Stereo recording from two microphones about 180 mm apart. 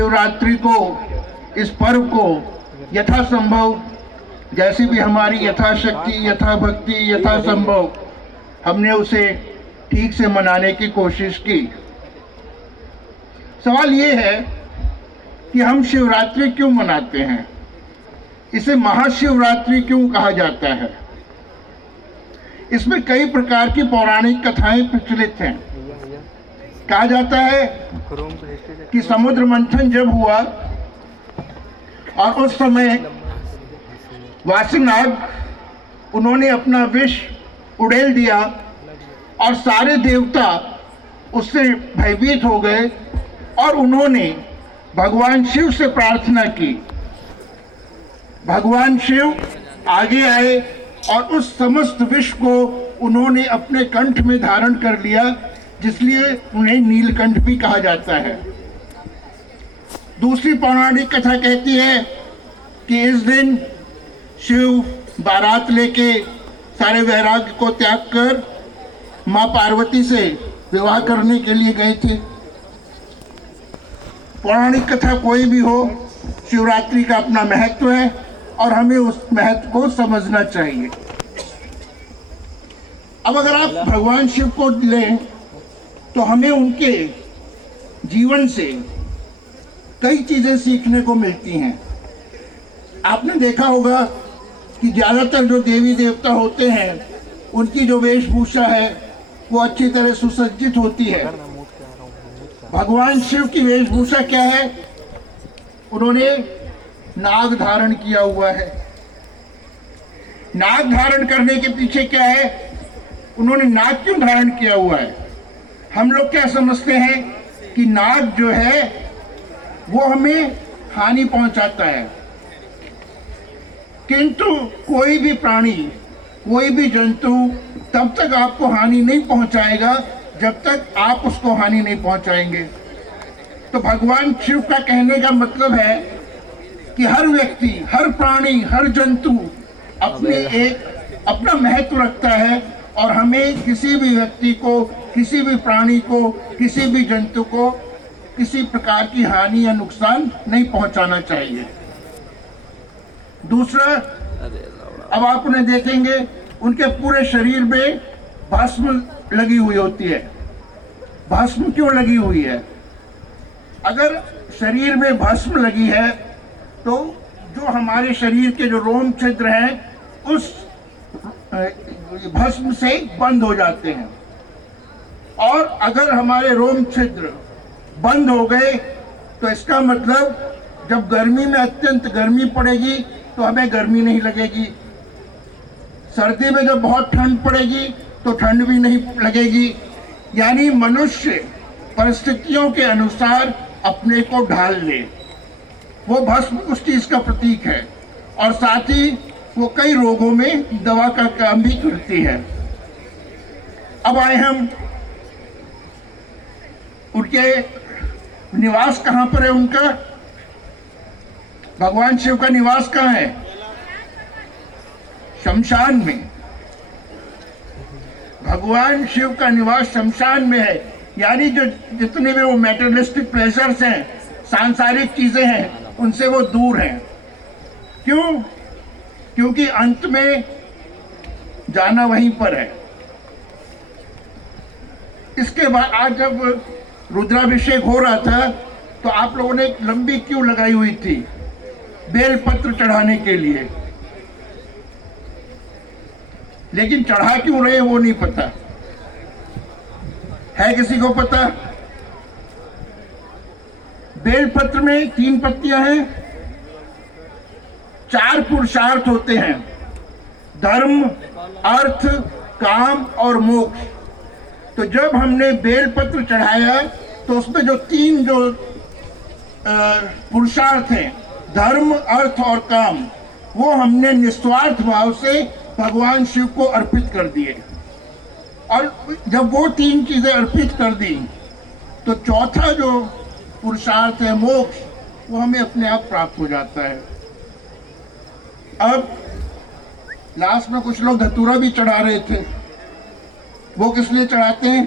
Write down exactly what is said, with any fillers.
शिवरात्रि को, इस पर्व को यथासंभव, जैसी भी हमारी यथाशक्ति, यथा भक्ति, यथासंभव हमने उसे ठीक से मनाने की कोशिश की। सवाल ये है कि हम शिवरात्रि क्यों मनाते हैं, इसे महाशिवरात्रि क्यों कहा जाता है। इसमें कई प्रकार की पौराणिक कथाएं प्रचलित हैं। कहा जाता है कि समुद्र मंथन जब हुआ और उस समय वासुनाग उन्होंने अपना विष उड़ेल दिया और सारे देवता उससे भयभीत हो गए और उन्होंने भगवान शिव से प्रार्थना की। भगवान शिव आगे आए और उस समस्त विष को उन्होंने अपने कंठ में धारण कर लिया, जिसलिए उन्हें नीलकंठ भी कहा जाता है। दूसरी पौराणिक कथा कहती है कि इस दिन शिव बारात लेके सारे वैराग्य को त्याग कर माँ पार्वती से विवाह करने के लिए गए थे। पौराणिक कथा कोई भी हो, शिवरात्रि का अपना महत्व है और हमें उस महत्व को समझना चाहिए। अब अगर आप भगवान शिव को लें तो हमें उनके जीवन से कई चीज़ें सीखने को मिलती हैं। आपने देखा होगा कि ज़्यादातर जो देवी देवता होते हैं उनकी जो वेशभूषा है वो अच्छी तरह सुसज्जित होती है। भगवान शिव की वेशभूषा क्या है? उन्होंने नाग धारण किया हुआ है। नाग धारण करने के पीछे क्या है? उन्होंने नाग क्यों धारण किया हुआ है? हम लोग क्या समझते हैं कि नाग जो है वो हमें हानि पहुंचाता है, किंतु कोई भी प्राणी, कोई भी जंतु तब तक आपको हानि नहीं पहुंचाएगा जब तक आप उसको हानि नहीं पहुंचाएंगे। तो भगवान शिव का कहने का मतलब है कि हर व्यक्ति, हर प्राणी, हर जंतु अपने एक अपना महत्व रखता है और हमें किसी भी व्यक्ति को, किसी भी प्राणी को, किसी भी जंतु को किसी प्रकार की हानि या नुकसान नहीं पहुंचाना चाहिए। दूसरा, अब आप उन्हें देखेंगे उनके पूरे शरीर में भस्म लगी हुई होती है। भस्म क्यों लगी हुई है? अगर शरीर में भस्म लगी है तो जो हमारे शरीर के जो रोम छिद्र हैं उस भस्म से बंद हो जाते हैं, और अगर हमारे रोम छिद्र बंद हो गए तो इसका मतलब जब गर्मी में अत्यंत गर्मी पड़ेगी तो हमें गर्मी नहीं लगेगी, सर्दी में जब बहुत ठंड पड़ेगी तो ठंड भी नहीं लगेगी। यानी मनुष्य परिस्थितियों के अनुसार अपने को ढाल ले। वो भस्म उस चीज का प्रतीक है और साथ ही वो कई रोगों में दवा का काम भी करती है। अब आए हम उनके निवास कहाँ पर है। उनका भगवान शिव का निवास कहाँ है? शमशान में। भगवान शिव का निवास शमशान में है। यानी जो जितने भी वो मैटेरियलिस्टिक प्लेजर्स हैं, सांसारिक चीजें हैं, उनसे वो दूर हैं। क्यों? क्योंकि अंत में जाना वहीं पर है। इसके बाद आज जब रुद्राभिषेक हो रहा था तो आप लोगों ने एक लंबी क्यू लगाई हुई थी बेलपत्र चढ़ाने के लिए, लेकिन चढ़ा क्यों रहे वो नहीं पता है। किसी को पता? बेलपत्र में तीन पत्तियां हैं, चार पुरुषार्थ होते हैं, धर्म, अर्थ, काम और मोक्ष। तो जब हमने बेलपत्र चढ़ाया तो उसमें जो तीन जो पुरुषार्थ हैं, धर्म, अर्थ और काम, वो हमने निस्वार्थ भाव से भगवान शिव को अर्पित कर दिए। और जब वो तीन चीजें अर्पित कर दी तो चौथा जो पुरुषार्थ है, मोक्ष, वो हमें अपने आप प्राप्त हो जाता है। अब लास्ट में कुछ लोग धतूरा भी चढ़ा रहे थे। वो किस लिए चढ़ाते हैं?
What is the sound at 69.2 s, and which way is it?
A man's voice, 20° left (ahead or behind).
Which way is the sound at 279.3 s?
20° left (ahead or behind).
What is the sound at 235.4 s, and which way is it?
A man's voice, 25° left (ahead or behind).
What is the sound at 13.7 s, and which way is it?
A man's voice, 20° left (ahead or behind).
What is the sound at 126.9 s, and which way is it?
A man's voice, 25° left (ahead or behind).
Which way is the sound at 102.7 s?
30° left (ahead or behind).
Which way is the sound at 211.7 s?
25° left (ahead or behind).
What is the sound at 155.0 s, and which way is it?
A man's voice, 15° left (ahead or behind).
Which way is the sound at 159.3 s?
15° left (ahead or behind).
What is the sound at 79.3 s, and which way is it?
Speech, 10° left (ahead or behind).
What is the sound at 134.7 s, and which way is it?
A man's voice, 25° left (ahead or behind).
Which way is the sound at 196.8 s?
20° left (ahead or behind).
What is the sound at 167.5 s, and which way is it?
A man's voice, 15° left (ahead or behind).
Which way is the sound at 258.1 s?
15° left (ahead or behind).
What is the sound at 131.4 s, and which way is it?
A man's voice, 25° left (ahead or behind).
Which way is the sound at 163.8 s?
15° left (ahead or behind).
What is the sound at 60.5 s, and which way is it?
A man's voice, 20° left (ahead or behind).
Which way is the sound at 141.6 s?
25° left (ahead or behind).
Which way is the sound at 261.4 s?
15° left (ahead or behind).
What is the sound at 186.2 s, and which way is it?
Speech, 20° left (ahead or behind).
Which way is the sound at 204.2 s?
20° left (ahead or behind).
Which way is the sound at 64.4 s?
15° left (ahead or behind).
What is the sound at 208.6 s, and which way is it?
Speech, 20° left (ahead or behind).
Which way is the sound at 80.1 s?
5° right (ahead or behind).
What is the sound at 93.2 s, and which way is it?
A man's voice, 30° left (ahead or behind).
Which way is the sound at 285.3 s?
20° left (ahead or behind).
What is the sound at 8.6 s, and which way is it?
A man's voice, 20° left (ahead or behind).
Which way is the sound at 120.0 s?
25° left (ahead or behind).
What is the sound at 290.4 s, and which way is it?
A man's voice, 25° left (ahead or behind).